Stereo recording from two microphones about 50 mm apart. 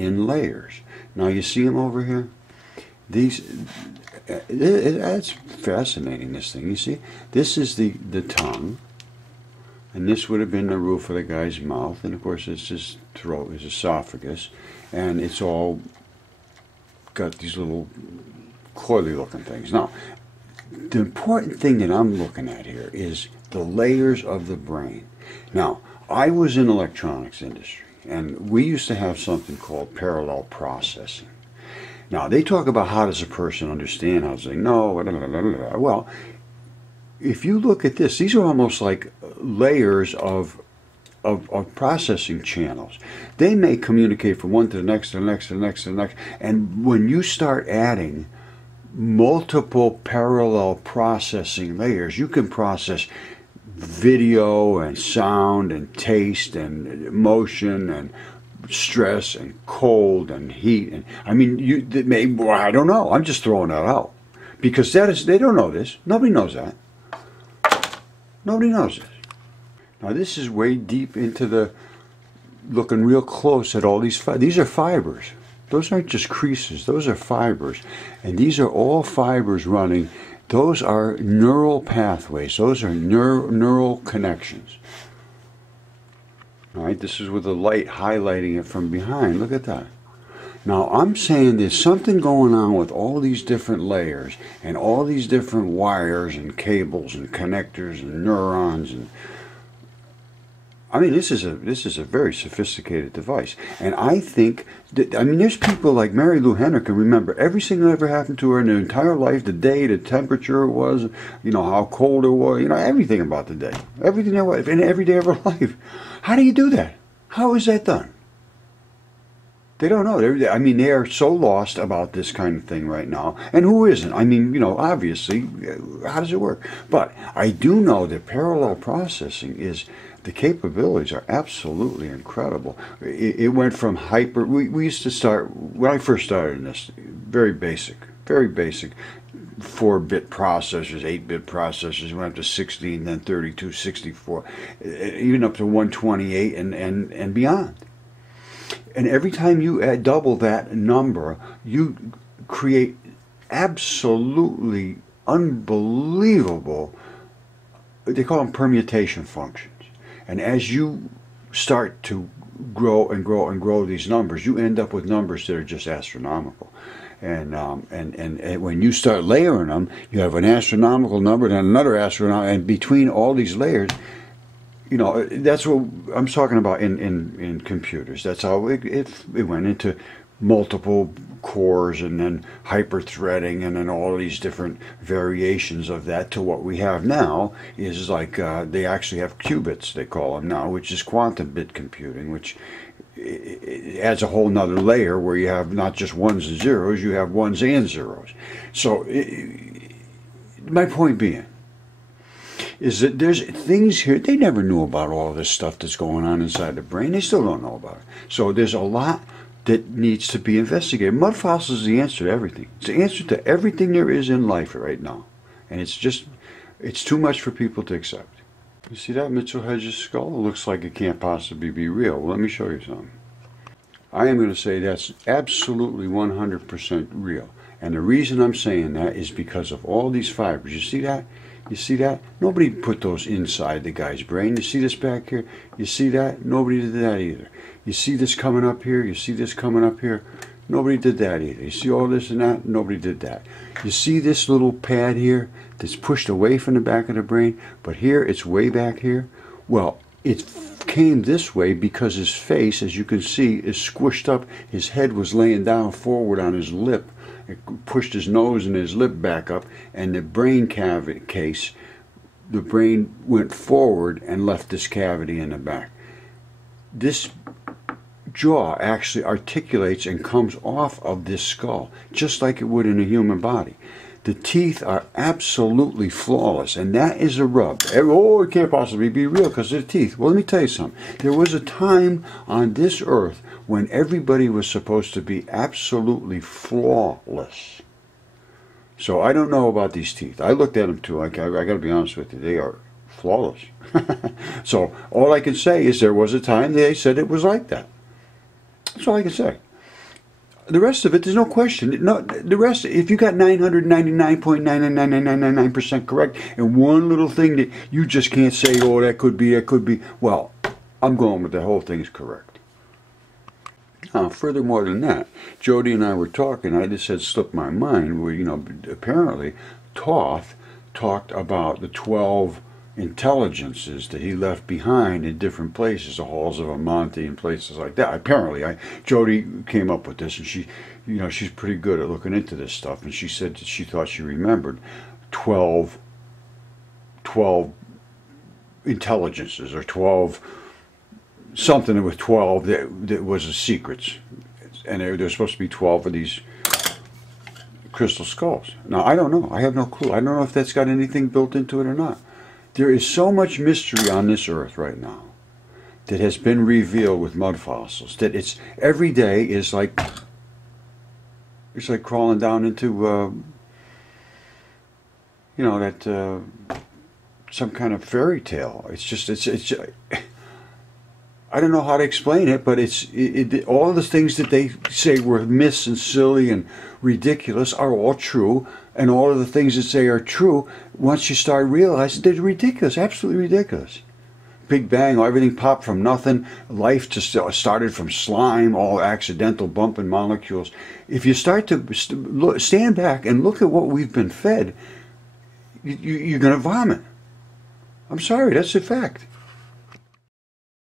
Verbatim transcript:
in layers. Now you see them over here? These, it, it, it's fascinating, this thing. You see, this is the, the tongue, and this would have been the roof of the guy's mouth, and of course it's his throat, his esophagus, and it's all got these little coily looking things. Now, the important thing that I'm looking at here is the layers of the brain. Now, I was in the electronics industry, and we used to have something called parallel processing. Now, they talk about how does a person understand, how to say, no, blah, blah, blah, blah. Well, if you look at this, these are almost like layers of, of, of processing channels. They may communicate from one to the next, to the next, to the next, to the next, and when you start adding multiple parallel processing layers, you can process video and sound and taste and emotion and stress and cold and heat, and I mean, you may, well, I don't know, I'm just throwing that out because that is, they don't know this. Nobody knows that. Nobody knows this. Now this is way deep into the, looking real close at all these fi these are fibers. Those aren't just creases, those are fibers, and these are all fibers running. Those are neural pathways, those are neur neural connections. All right, this is with the light highlighting it from behind. Look at that. Now, I'm saying there's something going on with all these different layers and all these different wires and cables and connectors and neurons, and I mean, this is a this is a very sophisticated device. And I think that, I mean, there's people like Mary Lou Henner can remember everything that ever happened to her in her entire life, the day, the temperature it was, you know, how cold it was, you know, everything about the day, everything that was, in every day of her life. How do you do that? How is that done? They don't know. They're, I mean, they are so lost about this kind of thing right now. And who isn't? I mean, you know, obviously, how does it work? But I do know that parallel processing is, the capabilities are absolutely incredible. It, it went from hyper, we, we used to start, when I first started in this, very basic, very basic, four bit processors, eight bit processors, went up to sixteen, then thirty-two, sixty-four, even up to one twenty-eight and, and, and beyond. And every time you add double that number, you create absolutely unbelievable, they call them permutation functions. And as you start to grow and grow and grow these numbers, you end up with numbers that are just astronomical. And, um, and, and, and when you start layering them, you have an astronomical number and another astronomical, and between all these layers, you know, that's what I'm talking about in, in, in computers. That's how it, it, it went into multiple cores and then hyper-threading and then all these different variations of that to what we have now is like uh, they actually have qubits, they call them now, which is quantum bit computing, which it adds a whole nother layer where you have not just ones and zeros, you have ones and zeros. So it, my point being is that there's things here, they never knew about all this stuff that's going on inside the brain. They still don't know about it. So there's a lot that needs to be investigated. Mud fossils is the answer to everything. It's the answer to everything there is in life right now. And it's just, it's too much for people to accept. You see that Mitchell Hedges skull? It looks like it can't possibly be real. Let me show you something. I am going to say that's absolutely one hundred percent real. And the reason I'm saying that is because of all these fibers. You see that? You see that? Nobody put those inside the guy's brain. You see this back here? You see that? Nobody did that either. You see this coming up here? You see this coming up here? Nobody did that either. You see all this and that? Nobody did that. You see this little pad here that's pushed away from the back of the brain, but here it's way back here? Well, it came this way because his face, as you can see, is squished up. His head was laying down forward on his lip. It pushed his nose and his lip back up, and the brain cavity case, the brain went forward and left this cavity in the back. This jaw actually articulates and comes off of this skull, just like it would in a human body. The teeth are absolutely flawless, and that is a rub. Oh, it can't possibly be real because of the teeth. Well, let me tell you something. There was a time on this earth when everybody was supposed to be absolutely flawless. So I don't know about these teeth. I looked at them too. I, I, I got to be honest with you. They are flawless. So all I can say is there was a time they said it was like that. That's all I can say. The rest of it, there's no question. No, the rest, if you got nine hundred ninety-nine point nine nine nine nine nine nine percent correct, and one little thing that you just can't say, oh, that could be, that could be, well, I'm going with the whole thing is correct. Now, furthermore than that, Jody and I were talking, I just had slipped my mind, where, you know, apparently Thoth talked about the twelve intelligences that he left behind in different places, the halls of Amenti and places like that. Apparently, I Jody came up with this, and she, you know, she's pretty good at looking into this stuff, and she said that she thought she remembered twelve, twelve intelligences, or twelve, something with twelve that, that was a secrets, and there, there's supposed to be twelve of these crystal skulls. Now, I don't know. I have no clue. I don't know if that's got anything built into it or not. There is so much mystery on this earth right now that has been revealed with mud fossils that it's every day is like it's like crawling down into uh, you know that uh, some kind of fairy tale. It's just it's it's I don't know how to explain it, but it's it, it, all the things that they say were myths and silly and ridiculous are all true. And all of the things that say are true, once you start realizing they're ridiculous, absolutely ridiculous. Big Bang, everything popped from nothing. Life just started from slime, all accidental bumping molecules. If you start to stand back and look at what we've been fed, you, you're going to vomit. I'm sorry, that's a fact.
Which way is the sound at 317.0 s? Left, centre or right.
Centre.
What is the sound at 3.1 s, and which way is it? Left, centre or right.
Speech, right.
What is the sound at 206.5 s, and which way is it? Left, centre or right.
Speech, centre.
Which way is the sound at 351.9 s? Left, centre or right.
Centre.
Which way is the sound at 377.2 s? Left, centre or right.
Centre.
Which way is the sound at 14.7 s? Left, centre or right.
Centre.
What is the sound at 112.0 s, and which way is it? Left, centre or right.
Speech, centre.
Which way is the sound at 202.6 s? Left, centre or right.
Centre.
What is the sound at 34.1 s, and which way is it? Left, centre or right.
Speech, right.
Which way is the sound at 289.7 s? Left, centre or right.
Centre.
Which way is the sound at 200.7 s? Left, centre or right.
Centre.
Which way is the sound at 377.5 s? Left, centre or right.
Centre.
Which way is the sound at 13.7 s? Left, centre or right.
Centre.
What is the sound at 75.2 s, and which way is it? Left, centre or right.
Speech, right.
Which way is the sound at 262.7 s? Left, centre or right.
Right.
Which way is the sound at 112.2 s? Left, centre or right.
Centre.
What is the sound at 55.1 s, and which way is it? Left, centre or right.
Speech, centre.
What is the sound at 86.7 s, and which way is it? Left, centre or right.
Speech, centre.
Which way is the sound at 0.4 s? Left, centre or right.
Centre.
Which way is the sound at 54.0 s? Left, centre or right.
Right.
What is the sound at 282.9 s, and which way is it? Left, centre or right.
Speech, centre.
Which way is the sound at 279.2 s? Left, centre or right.
Centre.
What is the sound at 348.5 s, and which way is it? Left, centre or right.
Speech, centre.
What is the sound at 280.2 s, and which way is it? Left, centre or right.
Speech, right.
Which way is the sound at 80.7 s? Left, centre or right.
Right.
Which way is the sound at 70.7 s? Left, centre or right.
Centre.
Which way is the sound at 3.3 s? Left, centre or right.
Centre.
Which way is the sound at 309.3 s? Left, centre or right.
Right.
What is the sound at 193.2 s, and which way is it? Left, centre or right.
Speech, centre.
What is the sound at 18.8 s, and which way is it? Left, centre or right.
Speech, centre.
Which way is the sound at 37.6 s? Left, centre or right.
Centre.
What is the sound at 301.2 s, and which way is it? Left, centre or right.
Speech, centre.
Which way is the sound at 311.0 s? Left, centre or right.
Centre.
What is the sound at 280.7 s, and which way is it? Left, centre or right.
Speech, centre.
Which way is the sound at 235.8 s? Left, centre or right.
Centre.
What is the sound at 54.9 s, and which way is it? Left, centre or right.
Speech, right.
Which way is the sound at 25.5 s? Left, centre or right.
Right.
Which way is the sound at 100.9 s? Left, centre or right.
Centre.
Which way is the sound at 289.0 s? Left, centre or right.
Centre.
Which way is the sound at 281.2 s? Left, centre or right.
Centre.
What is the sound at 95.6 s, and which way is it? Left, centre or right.
Speech, right.